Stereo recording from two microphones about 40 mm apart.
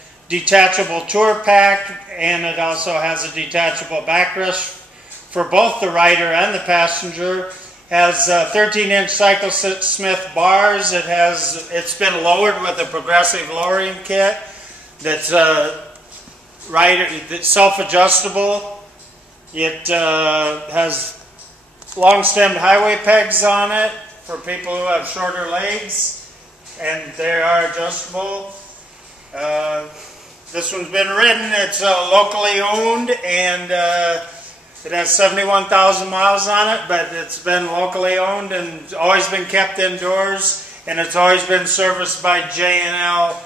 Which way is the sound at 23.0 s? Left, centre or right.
Right.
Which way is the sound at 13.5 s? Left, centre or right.
Right.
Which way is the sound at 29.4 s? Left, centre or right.
Centre.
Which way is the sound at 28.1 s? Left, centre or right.
Right.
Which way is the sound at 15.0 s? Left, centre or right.
Right.